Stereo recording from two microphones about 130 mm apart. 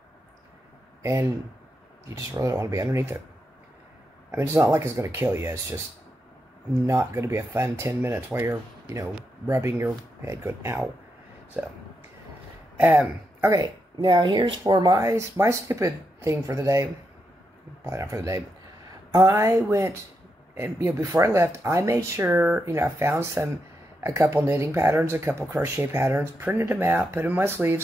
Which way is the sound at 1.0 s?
20° right (ahead or behind).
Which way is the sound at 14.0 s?
40° right (ahead or behind).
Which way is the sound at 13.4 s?
25° right (ahead or behind).